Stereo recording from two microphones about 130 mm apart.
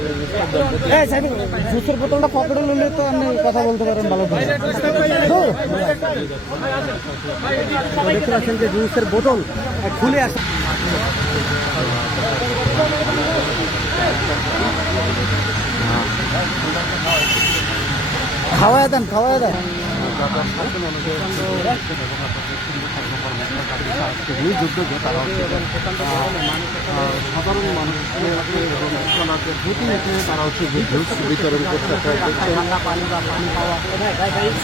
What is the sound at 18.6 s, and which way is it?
Speech, 25° left (ahead or behind).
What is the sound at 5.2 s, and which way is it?
Speech, 35° left (ahead or behind).